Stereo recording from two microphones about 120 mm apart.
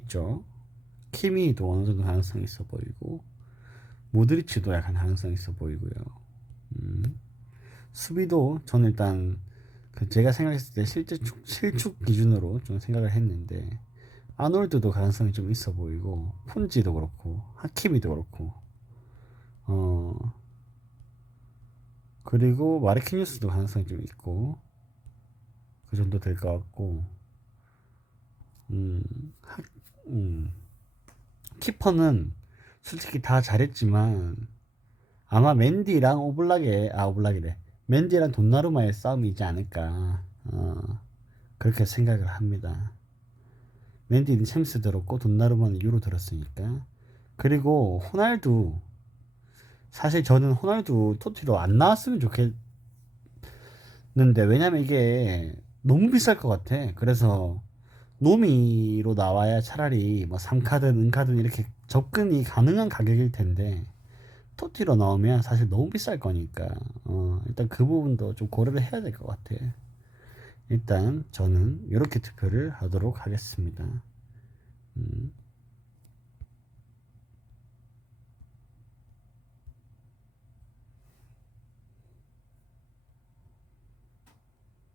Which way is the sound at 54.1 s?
25° right (ahead or behind).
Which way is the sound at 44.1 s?
30° right (ahead or behind).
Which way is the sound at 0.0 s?
25° right (ahead or behind).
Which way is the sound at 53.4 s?
30° right (ahead or behind).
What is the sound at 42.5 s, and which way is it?
Speech, 30° right (ahead or behind).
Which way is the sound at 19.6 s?
25° right (ahead or behind).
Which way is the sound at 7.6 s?
25° right (ahead or behind).